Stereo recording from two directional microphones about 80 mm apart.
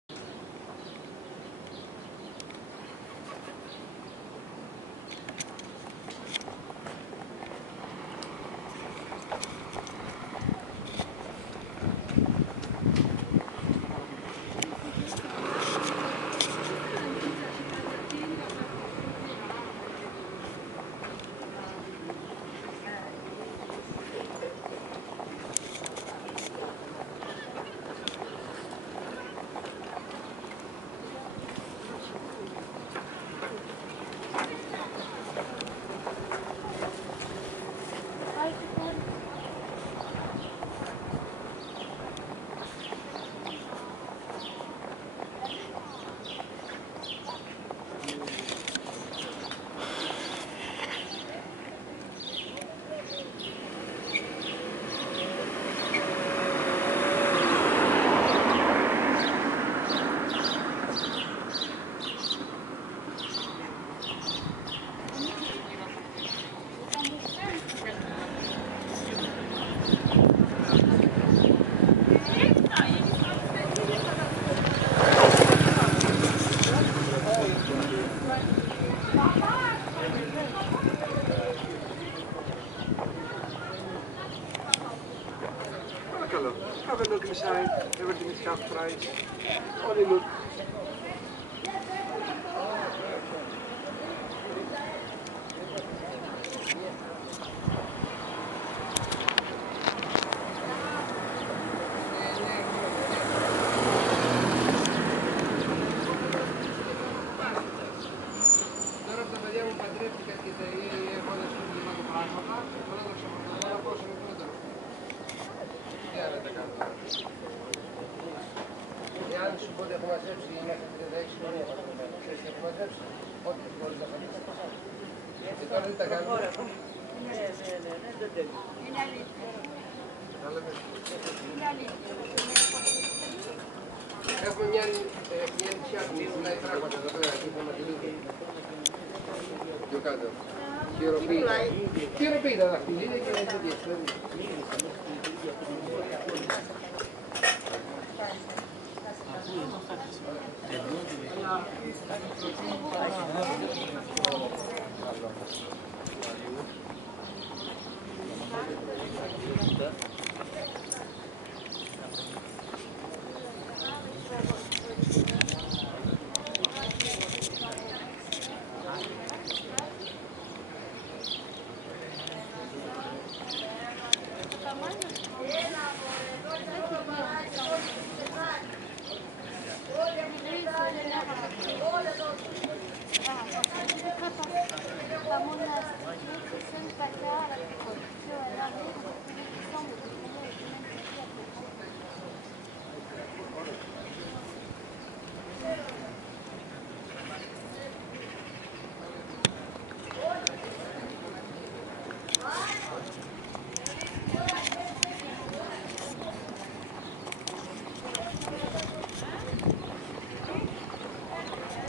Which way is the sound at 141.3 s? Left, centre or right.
Centre.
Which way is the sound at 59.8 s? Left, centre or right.
Centre.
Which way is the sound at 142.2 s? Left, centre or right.
Left.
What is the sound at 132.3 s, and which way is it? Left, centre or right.
Speech, right.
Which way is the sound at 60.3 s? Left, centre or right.
Centre.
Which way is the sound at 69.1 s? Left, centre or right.
Left.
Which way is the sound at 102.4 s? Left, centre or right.
Left.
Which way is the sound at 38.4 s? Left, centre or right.
Left.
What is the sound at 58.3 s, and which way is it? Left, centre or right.
Vehicle, right.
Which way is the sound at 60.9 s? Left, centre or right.
Centre.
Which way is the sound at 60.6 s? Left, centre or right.
Right.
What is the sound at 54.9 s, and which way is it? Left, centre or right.
Vehicle, left.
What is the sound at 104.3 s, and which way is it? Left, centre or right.
Vehicle, centre.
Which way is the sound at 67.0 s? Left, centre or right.
Left.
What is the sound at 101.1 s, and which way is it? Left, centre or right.
Chicken, left.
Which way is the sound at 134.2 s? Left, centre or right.
Right.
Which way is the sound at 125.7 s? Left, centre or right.
Right.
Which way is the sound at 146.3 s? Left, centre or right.
Centre.